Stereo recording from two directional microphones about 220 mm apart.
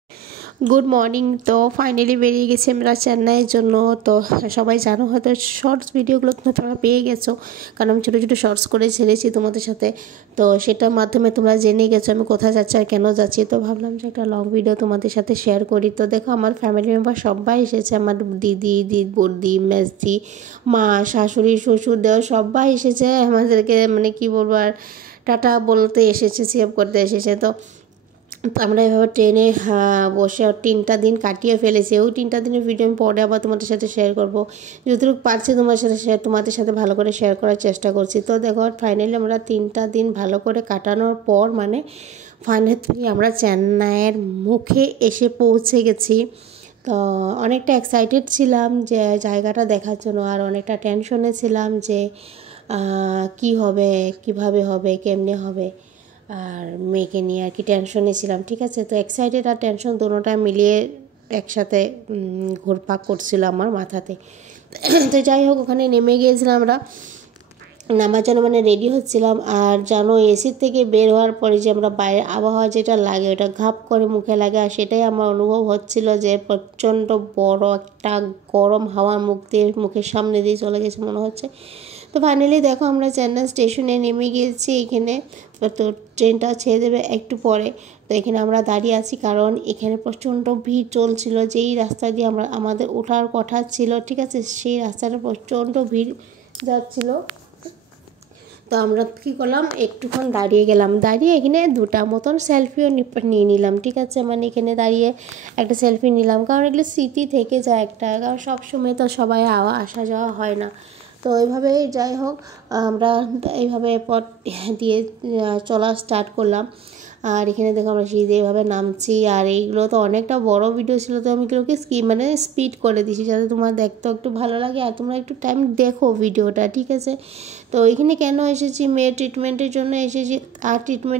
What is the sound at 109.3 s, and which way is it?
Speech, 45° right (ahead or behind).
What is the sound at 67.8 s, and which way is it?
A woman's voice, 35° right (ahead or behind).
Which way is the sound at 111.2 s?
15° right (ahead or behind).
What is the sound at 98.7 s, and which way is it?
A woman's voice, 45° right (ahead or behind).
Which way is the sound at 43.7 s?
40° right (ahead or behind).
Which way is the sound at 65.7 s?
45° right (ahead or behind).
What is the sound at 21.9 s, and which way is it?
A woman's voice, 35° right (ahead or behind).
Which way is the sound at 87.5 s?
30° right (ahead or behind).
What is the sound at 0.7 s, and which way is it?
Speech, 35° right (ahead or behind).